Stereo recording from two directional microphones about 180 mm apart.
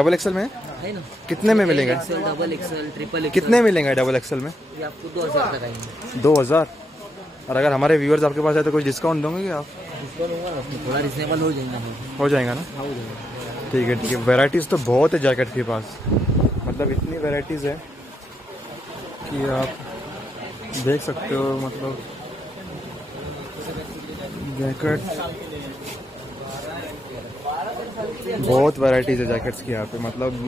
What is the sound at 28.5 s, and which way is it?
Speech, centre (ahead or behind).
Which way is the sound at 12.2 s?
Centre (ahead or behind).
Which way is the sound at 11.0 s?
60° right (ahead or behind).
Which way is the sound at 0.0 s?
Centre (ahead or behind).